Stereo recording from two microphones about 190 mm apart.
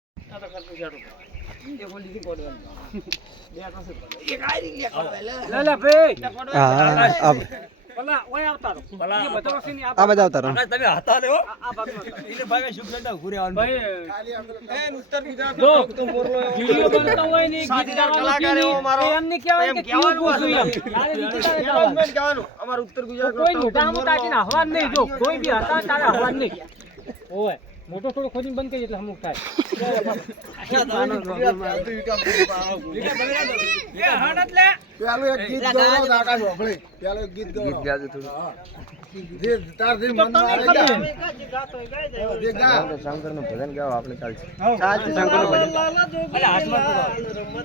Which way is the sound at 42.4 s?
60° left (ahead or behind).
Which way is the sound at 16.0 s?
60° right (ahead or behind).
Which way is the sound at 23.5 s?
25° left (ahead or behind).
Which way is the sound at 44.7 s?
5° right (ahead or behind).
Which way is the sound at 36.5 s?
55° left (ahead or behind).